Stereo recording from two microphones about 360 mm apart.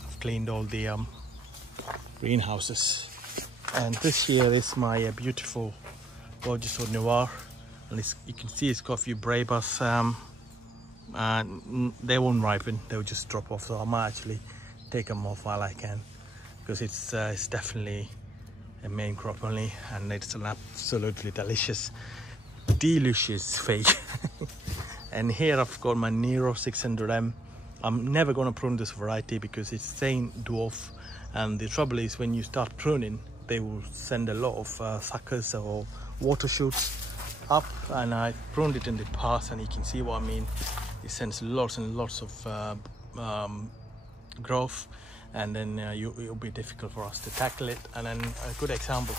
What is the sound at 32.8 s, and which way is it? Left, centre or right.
A man's voice, centre.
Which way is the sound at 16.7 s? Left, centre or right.
Centre.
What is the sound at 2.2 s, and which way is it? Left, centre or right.
Speech, centre.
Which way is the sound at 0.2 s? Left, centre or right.
Centre.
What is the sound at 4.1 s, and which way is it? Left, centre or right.
Speech, centre.